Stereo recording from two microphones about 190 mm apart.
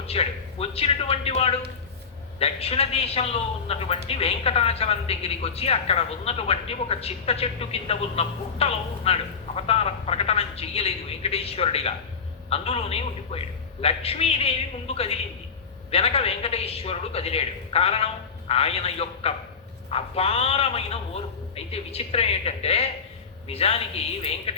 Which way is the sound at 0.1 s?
30° left (ahead or behind).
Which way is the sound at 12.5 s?
30° left (ahead or behind).